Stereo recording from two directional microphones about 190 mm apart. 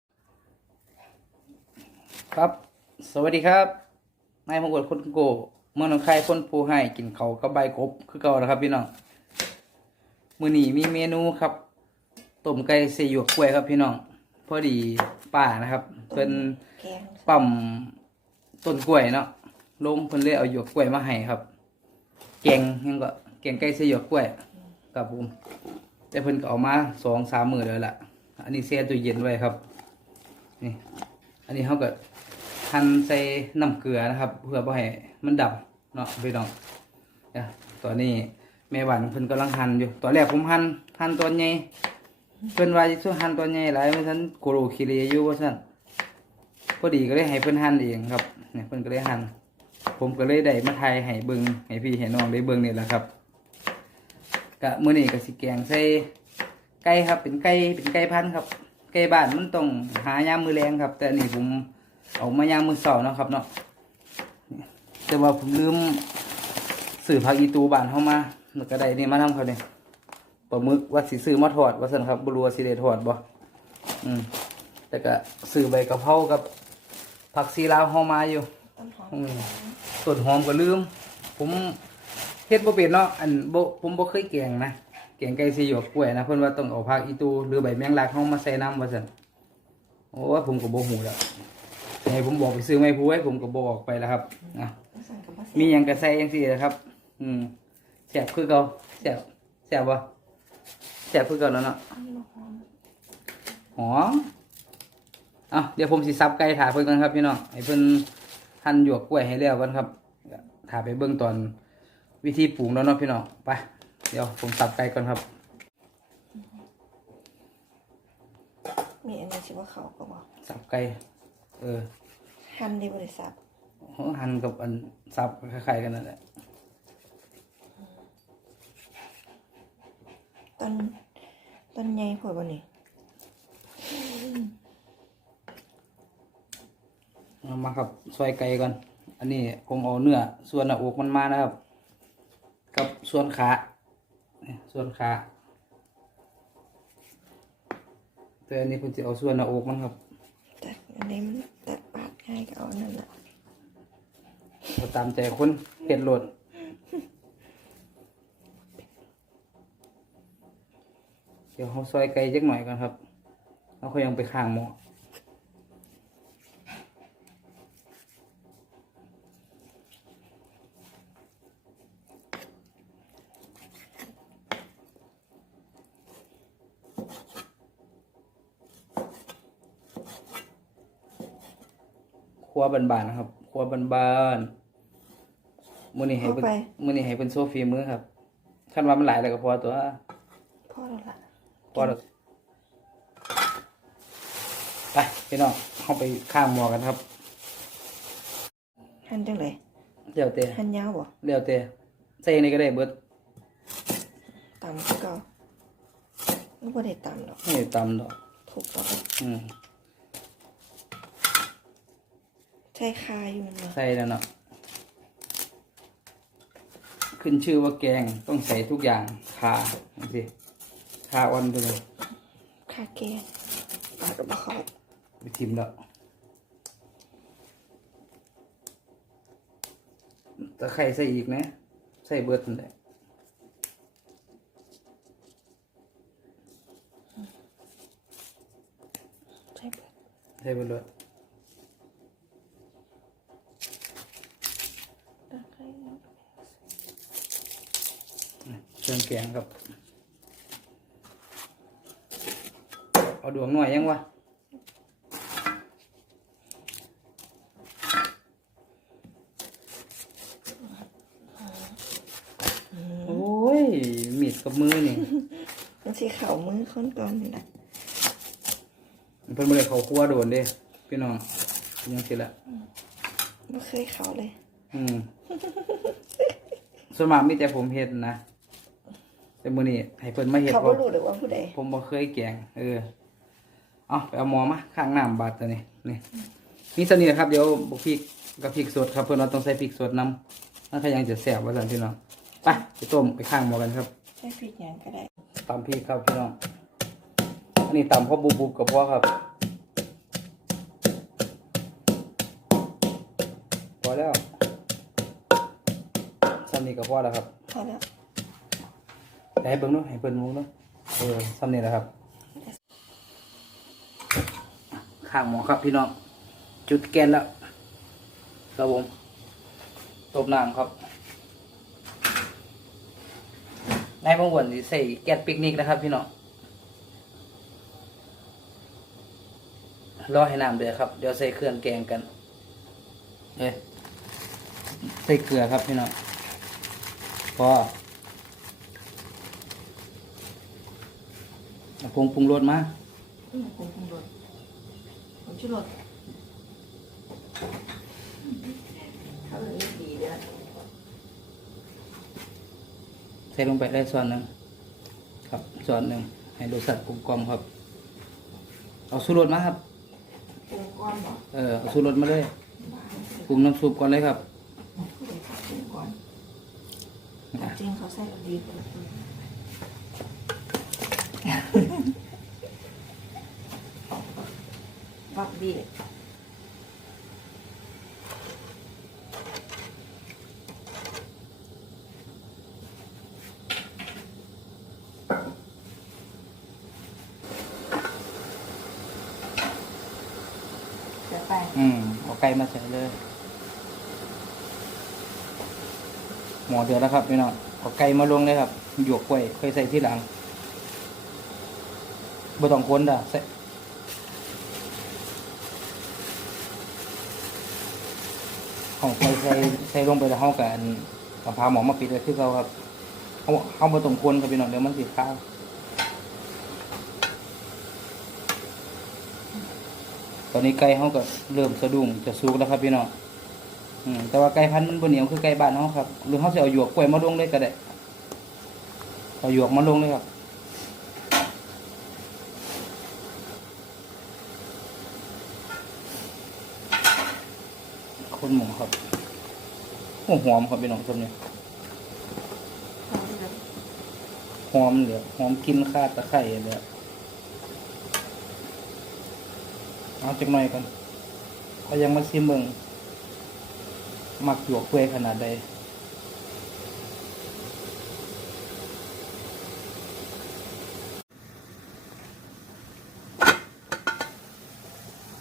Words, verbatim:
ครับสวัสดีครับนายมงคลคนโกเมืองหนองคายคนปูให้กินเขากับใบกบคือเก่านะครับพี่น้องมื้อนี้มีเมนูครับต้มไก่ใส่หยวกกล้วยครับพี่น้องพอดีป้านะครับเพิ่นปั่มต้นกล้วยเนาะลงเพิ่นเลยเอาหยวกกล้วยมาให้ครับแกงยังก็แกงไก่ใส่หยวกกล้วยครับผมแต่เพิ่นก็เอามาสองสามมื้อแล้วล่ะอันนี้แช่ตู้เย็นไว้ครับนี่อันนี้เขาก็หั่นใส่น้ำเกลือนะครับเพื่อบ่ให้มันดำเนาะพี่น้องเนี่ยตอนนี้แม่หวานเพิ่นกำลังหั่นอยู่ตอนแรกผมหั่นหั่นตอนใหญ่เพิ่นว่าสิหั่นตอนใหญ่หลายว่าซั่นโกโลคิเลอยู่ว่าซั่นพอดีก็เลยให้เพิ่นหั่นเองครับเนี่ยเพิ่นก็เลยหั่นผมก็เลยได้มาถ่ายให้เบิ่งให้พี่ให้น้องได้เบิ่งนี่แหละครับก็มื้อนี้ก็สิแกงใส่ไก่ครับเป็นไก่เป็นไก่พันธุ์ครับไก่บ้านมันต้องหายามมื้อแรงครับแต่นี่ผมเอามายามมื้อเช้าเนาะครับเนาะแต่ว่าผมลืมซื้อผักอีตูบ้านเฮามาแล้วก็ได้นี่มาทำครับนี่ปลาหมึกว่าสิซื้อมาทอดว่าซั่นครับบ่รู้ว่าสิได้ทอดบ่อืมแต่ก็ซื้อใบกะเพรากับผักชีลาวเฮามาอยู่ต้นหอมก็ลืมผมเฮ็ดบ่เป็นเนาะอันบ่ผมบ่เคยแกงนะแกงไก่ใส่หยวกกล้วยนะเพิ่นว่าต้องเอาผักอีตูหรือใบแมงลักเฮามาใส่น้ำว่าซั่นโอ้ผมก็บ่ฮู้แล้วให้ผมบอกไปซื้อไม้พูไว้ผมก็บอกไปแล้วครับนะมีหยังก็ใส่จังซี่นะครับอืมแซ่บคือเก่าแซ่บแซ่บบ่แซ่บคือเก่าแล้วเนาะหอมอ่ะเดี๋ยวผมสิซับไก่ถ่าเพิ่นกันครับพี่น้องให้เพิ่นหั่นหยวกกล้วยให้แล้วกันครับถ่าไปเบิ่งตอนวิธีปรุงแล้วเนาะพี่น้องไปเดี๋ยวผมซับไก่ก่อนครับมีอันนี้สิว่าเขาก็บอกซับไก่เออหั่นดีบ่ได้ซับหั่นกับอันซับคล้ายๆกันนั่นแหละตอนตอนใหญ่พอบ่นี่เอามาครับซอยไก่ก่อนอันนี้ผมเอาเนื้อส่วนหน้าอกมันมานะครับกับส่วนขาส่วนขาแต่อันนี้ผมจะเอาส่วนหน้าอกมันครับตัดอันนี้มันตัดปาดง่ายก็เอานั่นแหละเราตามใจคนเห็ดโหลดเดี๋ยวเขาซอยไก่จักหน่อยก่อนครับแล้วเขายังไปข้างหม้อครัวบานๆนะครับครัวบานๆมื้อนี้ให้เป็นมื้อนี้ให้เป็นโซฟีมื้อครับคันว่ามันหลายแล้วก็พอตัวพอแล้วล่ะพอแล้วไปพี่น้องเฮาไปข้างหม้อกันครับหั่นจังได๋เดี๋ยวแต่หั่นยาวบ่เดี๋ยวแต่ใส่นี่ก็ได้เบิดตำคือเก่าบ่ได้ตำดอกไม่ได้ตำดอกถูกต้องอืมใส่คาอยู่เนาะใส่แล้วเนาะขึ้นชื่อว่าแกงต้องใส่ทุกอย่างคาสิคาอ่อนด้วยคาแกงปลากับมะเขาไปชิมแล้วแต่ไข่ใส่อีกนะใส่เบิร์ดนั่นแหละ ใช่เบิดใช่เบิดเลยเครื่องแกงครับเอาดวงหน่อยยังวะโอ้ยมีดกับมือนี่มันสิเข่ามือค้นก่อนนี่แหละเพิ่นบ่ได้เขาคั่วโดนเด้พี่น้องยังสิละบ่เคยเข่าเลยอืมส่วนมากมีแต่ผมเฮ็ดนะแต่มื้อนี้ให้เพิ่นมาเฮ็ดเขาบ่รู้ดอกว่าผู้ใดผมบ่เคยแกงเออเอาไปเอาหม้อมาข้างน้ำบาดตัวนี้นี่มีเท่านี้ครับเดี๋ยวบ่พริกกับพริกสดครับเพิ่นว่าต้องใส่พริกสดนำมันก็ยังจะแซ่บว่าซั่นพี่น้องไปไปต้มไปข้างหม้อกันครับใส่พริกหยังก็ได้ตำพริกครับพี่น้องอันนี้ตำพอบุบๆกับพอครับพอแล้วซ้ำนี้ก็พอแล้วครับพอแล้วให้เบิ่งดูให้เพิ่นมุ้งดูเออซ้ำนี้แหละครับข้างหม้อครับพี่น้องจุดแก๊สแล้วครับผมต้มน้ำครับในบางวันที่ใส่แก๊สปิกนิกนะครับพี่น้องรอให้น้ำเดือดครับเดี๋ยวใส่เครื่องแกงกันเอ๊ะใส่เกลือครับพี่น้องพอปรุงปรุงรสมาปรุงปรุงรสผมชื่อรสทำนี้ดีเลยใส่ลงไปได้ส่วนหนึ่งครับส่วนหนึ่งให้รสชาติกลมกล่อมครับเอาสูตรรสมาครับเออเอาสูตรรสมาเลยปรุงน้ำซุปก่อนเลยครับจริงเขาใส่ดีวักดีอืมเอาไก่มาใส่เลยหม้อเดือดแล้วครับพี่น้องเอาไก่มาลงเลยครับหยวกกล้วยเคยใส่ที่หลังบ่ต้องคนด่ะใส่ของใส่ใส่ใส่ลงไปแล้วเฮาก็อันกับพาหมอมาปิดไว้คือเขาครับเฮาเฮาบ่ต้องคนครับพี่น้องเดี๋ยวมันสิคาวตอนนี้ไก่เขาก็เริ่มสะดุ้งจะสุกแล้วครับพี่น้องอืมแต่ว่าไก่พันธุ์มันบนเหนียวคือไก่บ้านเขาครับหรือเขาจะเอาหยวกกล้วยมาลงเลยก็ได้เอาหยวกมาลงเลยครับคนหมูครับโอ้หอมครับพี่น้องทำเนี่ยหอมเลยหอมกินข่าตะไคร้เลยเอาจักหน่อยกันก็ยังมาชิมเบิ่งหมักหยวกกล้วยขนาดใด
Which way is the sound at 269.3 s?
5° left (ahead or behind).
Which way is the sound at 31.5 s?
Centre (ahead or behind).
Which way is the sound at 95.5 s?
10° left (ahead or behind).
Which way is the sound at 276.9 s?
5° left (ahead or behind).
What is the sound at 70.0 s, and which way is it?
Speech, 10° left (ahead or behind).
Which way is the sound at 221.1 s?
15° left (ahead or behind).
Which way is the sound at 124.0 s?
10° left (ahead or behind).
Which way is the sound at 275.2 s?
40° right (ahead or behind).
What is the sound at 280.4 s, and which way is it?
Speech, 40° right (ahead or behind).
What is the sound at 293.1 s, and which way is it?
Speech, centre (ahead or behind).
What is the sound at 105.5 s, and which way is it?
Speech, centre (ahead or behind).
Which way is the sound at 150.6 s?
40° right (ahead or behind).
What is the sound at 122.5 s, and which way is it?
A woman's voice, 40° right (ahead or behind).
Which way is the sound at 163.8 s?
10° left (ahead or behind).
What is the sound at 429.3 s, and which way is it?
Speech, centre (ahead or behind).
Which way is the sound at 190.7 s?
45° right (ahead or behind).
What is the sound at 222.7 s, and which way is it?
Speech, 35° right (ahead or behind).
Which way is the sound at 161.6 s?
10° left (ahead or behind).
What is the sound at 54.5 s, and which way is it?
Speech, 5° left (ahead or behind).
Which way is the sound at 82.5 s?
5° left (ahead or behind).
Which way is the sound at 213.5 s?
5° left (ahead or behind).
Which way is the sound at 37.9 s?
Centre (ahead or behind).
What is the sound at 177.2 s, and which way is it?
Filing, centre (ahead or behind).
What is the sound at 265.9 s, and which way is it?
Speech, 45° right (ahead or behind).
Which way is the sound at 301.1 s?
5° left (ahead or behind).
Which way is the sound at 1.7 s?
Centre (ahead or behind).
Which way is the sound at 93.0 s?
5° left (ahead or behind).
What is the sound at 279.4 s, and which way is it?
Speech, 5° left (ahead or behind).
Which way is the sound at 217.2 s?
10° left (ahead or behind).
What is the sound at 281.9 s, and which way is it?
Speech, 5° left (ahead or behind).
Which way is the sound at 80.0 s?
5° left (ahead or behind).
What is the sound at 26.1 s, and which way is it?
Speech, 5° left (ahead or behind).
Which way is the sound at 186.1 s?
Centre (ahead or behind).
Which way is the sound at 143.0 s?
Centre (ahead or behind).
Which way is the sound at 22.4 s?
5° left (ahead or behind).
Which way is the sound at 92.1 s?
Centre (ahead or behind).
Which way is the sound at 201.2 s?
Centre (ahead or behind).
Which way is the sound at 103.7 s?
5° left (ahead or behind).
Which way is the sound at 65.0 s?
15° left (ahead or behind).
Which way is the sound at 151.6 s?
45° right (ahead or behind).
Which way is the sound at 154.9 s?
15° left (ahead or behind).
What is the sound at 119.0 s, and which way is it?
A woman's voice, 35° right (ahead or behind).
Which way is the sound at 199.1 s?
40° right (ahead or behind).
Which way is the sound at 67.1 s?
10° left (ahead or behind).